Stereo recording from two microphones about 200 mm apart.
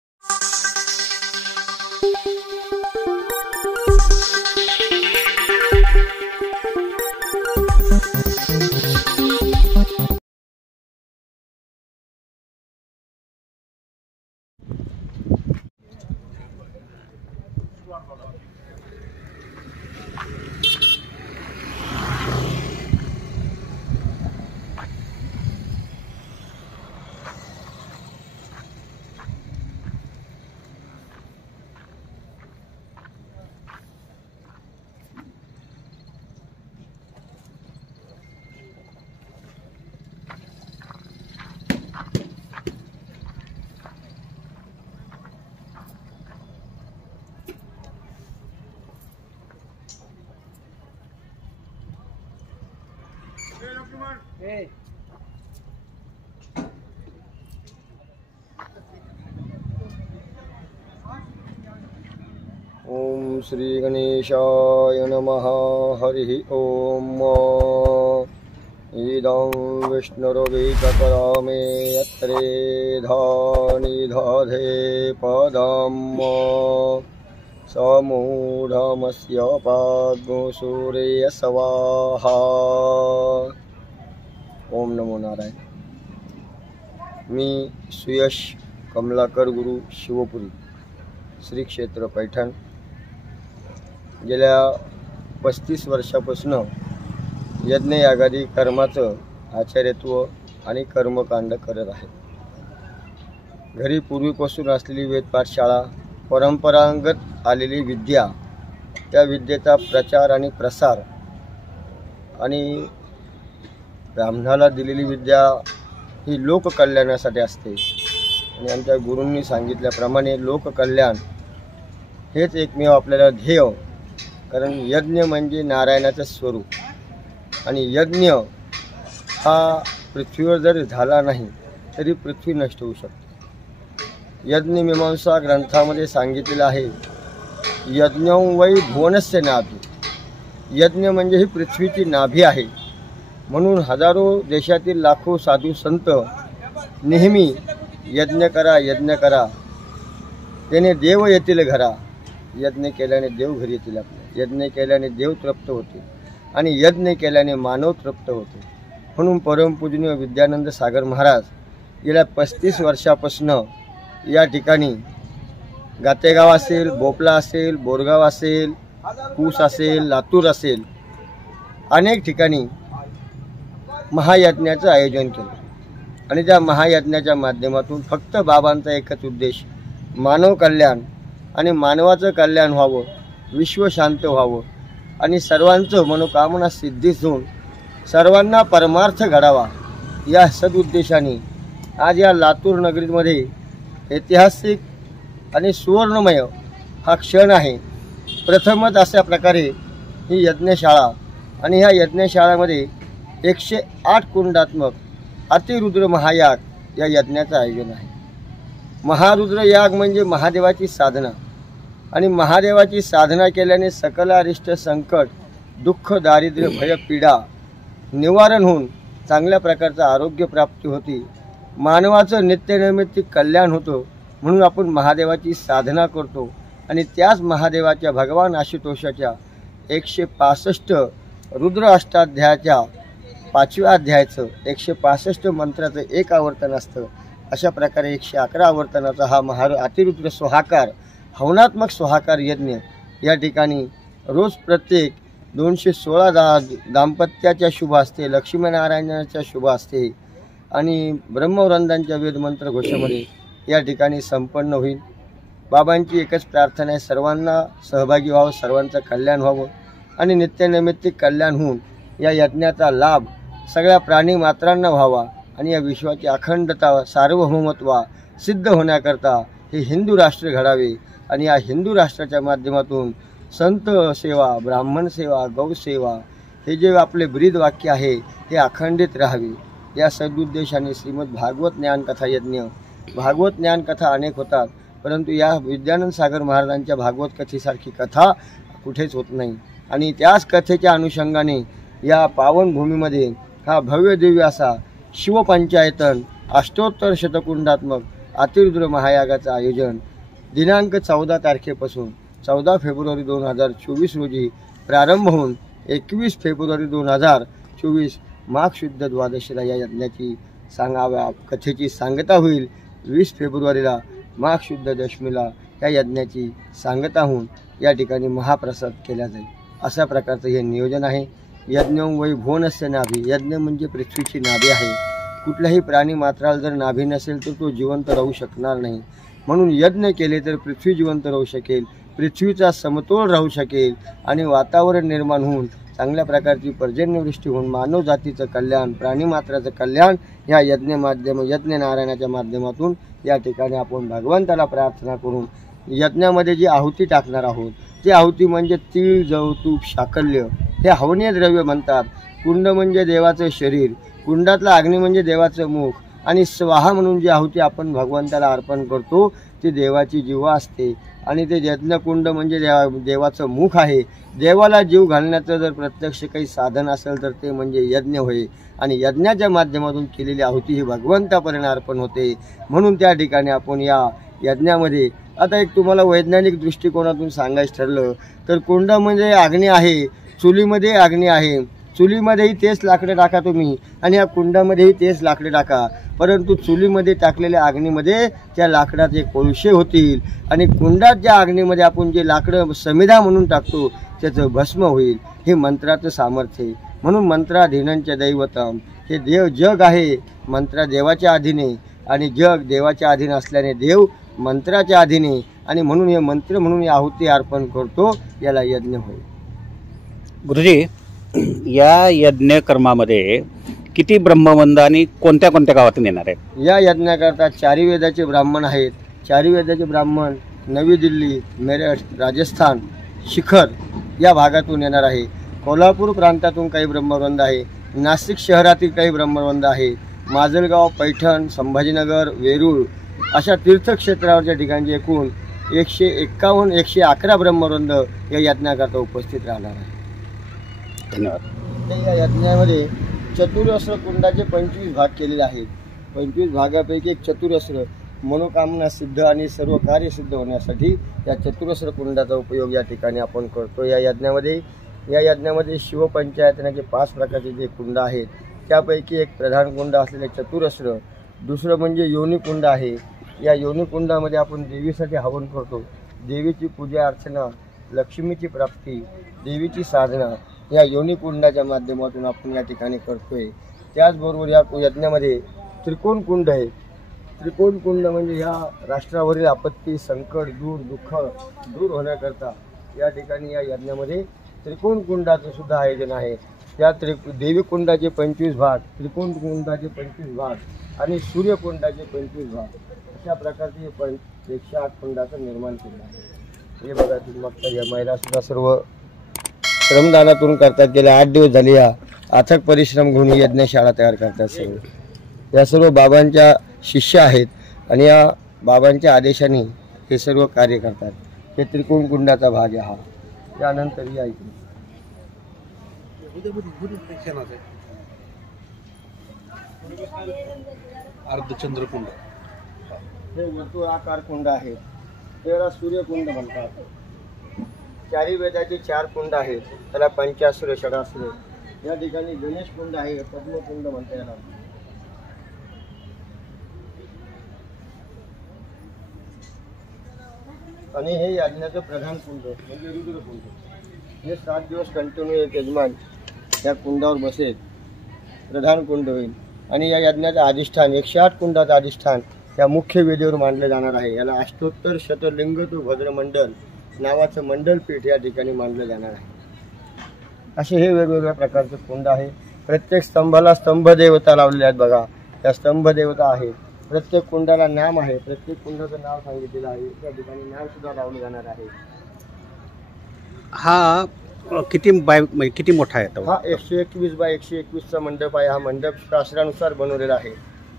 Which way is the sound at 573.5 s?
Centre (ahead or behind).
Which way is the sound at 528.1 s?
15° left (ahead or behind).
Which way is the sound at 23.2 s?
55° left (ahead or behind).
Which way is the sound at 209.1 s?
Centre (ahead or behind).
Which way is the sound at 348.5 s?
Centre (ahead or behind).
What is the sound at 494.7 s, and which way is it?
Speech, 5° right (ahead or behind).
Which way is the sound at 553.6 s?
55° right (ahead or behind).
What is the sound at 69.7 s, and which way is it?
Speech, centre (ahead or behind).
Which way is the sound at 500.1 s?
30° left (ahead or behind).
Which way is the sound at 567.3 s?
40° left (ahead or behind).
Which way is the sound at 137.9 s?
Centre (ahead or behind).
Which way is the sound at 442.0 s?
20° right (ahead or behind).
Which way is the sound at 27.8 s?
40° left (ahead or behind).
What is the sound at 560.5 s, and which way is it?
A man's voice, centre (ahead or behind).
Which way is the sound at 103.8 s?
Centre (ahead or behind).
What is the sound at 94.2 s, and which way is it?
Speech, 5° right (ahead or behind).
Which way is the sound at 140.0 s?
55° right (ahead or behind).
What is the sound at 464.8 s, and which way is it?
Speech, 5° right (ahead or behind).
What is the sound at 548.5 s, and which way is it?
A man's voice, 30° right (ahead or behind).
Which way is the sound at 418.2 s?
Centre (ahead or behind).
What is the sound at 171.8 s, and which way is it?
A man's voice, centre (ahead or behind).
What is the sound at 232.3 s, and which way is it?
Speech, centre (ahead or behind).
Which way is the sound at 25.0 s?
55° right (ahead or behind).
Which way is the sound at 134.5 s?
Centre (ahead or behind).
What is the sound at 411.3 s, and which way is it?
Speech, 10° left (ahead or behind).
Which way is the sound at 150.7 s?
Centre (ahead or behind).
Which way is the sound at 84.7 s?
Centre (ahead or behind).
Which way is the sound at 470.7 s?
25° left (ahead or behind).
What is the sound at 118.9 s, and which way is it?
Speech, centre (ahead or behind).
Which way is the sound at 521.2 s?
55° right (ahead or behind).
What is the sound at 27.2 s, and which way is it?
Vehicle, 15° left (ahead or behind).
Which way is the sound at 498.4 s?
15° left (ahead or behind).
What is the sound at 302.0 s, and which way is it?
Speech, centre (ahead or behind).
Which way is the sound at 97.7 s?
5° right (ahead or behind).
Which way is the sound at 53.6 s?
20° right (ahead or behind).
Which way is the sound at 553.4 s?
35° right (ahead or behind).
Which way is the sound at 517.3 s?
30° right (ahead or behind).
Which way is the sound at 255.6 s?
Centre (ahead or behind).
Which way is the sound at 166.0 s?
Centre (ahead or behind).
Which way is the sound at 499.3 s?
Centre (ahead or behind).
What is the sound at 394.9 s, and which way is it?
Speech, 5° right (ahead or behind).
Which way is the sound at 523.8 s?
50° left (ahead or behind).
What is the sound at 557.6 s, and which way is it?
Speech, 45° right (ahead or behind).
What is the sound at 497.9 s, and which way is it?
Speech, centre (ahead or behind).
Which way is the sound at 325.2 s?
Centre (ahead or behind).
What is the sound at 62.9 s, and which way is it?
Mantra, centre (ahead or behind).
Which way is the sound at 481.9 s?
10° left (ahead or behind).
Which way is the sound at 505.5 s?
45° left (ahead or behind).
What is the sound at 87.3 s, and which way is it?
Speech, centre (ahead or behind).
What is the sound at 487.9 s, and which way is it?
Speech, 5° left (ahead or behind).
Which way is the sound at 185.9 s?
Centre (ahead or behind).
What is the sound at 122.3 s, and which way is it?
Speech, 5° right (ahead or behind).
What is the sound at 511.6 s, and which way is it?
A man's voice, 45° left (ahead or behind).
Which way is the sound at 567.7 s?
60° left (ahead or behind).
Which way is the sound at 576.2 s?
10° left (ahead or behind).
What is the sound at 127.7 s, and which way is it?
Speech, centre (ahead or behind).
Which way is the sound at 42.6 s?
Centre (ahead or behind).